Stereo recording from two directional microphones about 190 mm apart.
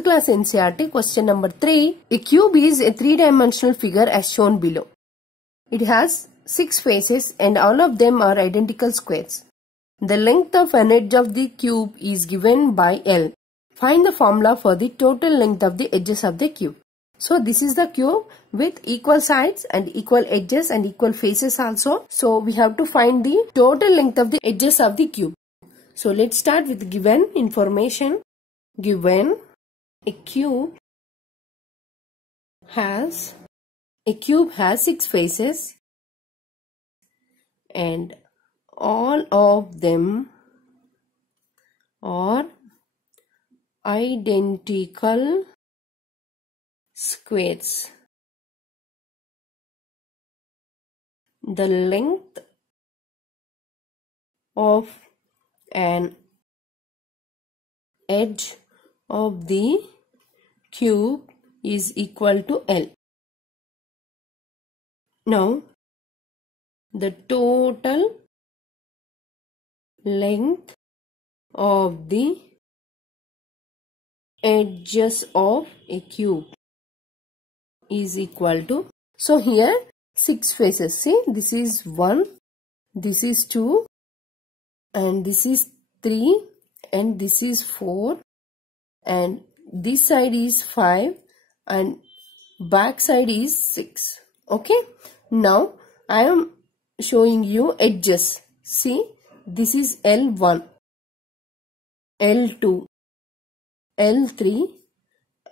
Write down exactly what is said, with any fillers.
Class N C E R T question number three. A cube is a three-dimensional figure as shown below. It has six faces and all of them are identical squares. The length of an edge of the cube is given by L. Find the formula for the total length of the edges of the cube. So this is the cube with equal sides and equal edges and equal faces also. So we have to find the total length of the edges of the cube. So let's start with given information. Given a cube has a cube has six faces and all of them are identical squares. The length of an edge of the cube is equal to L. Now, the total length of the edges of a cube is equal to, so here six faces. See, this is one, this is two, and this is three, and this is four, and this side is five, and back side is six. Okay, now I am showing you edges. See, this is L one, L two, L three,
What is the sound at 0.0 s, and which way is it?
A woman's voice, 20° left (ahead or behind).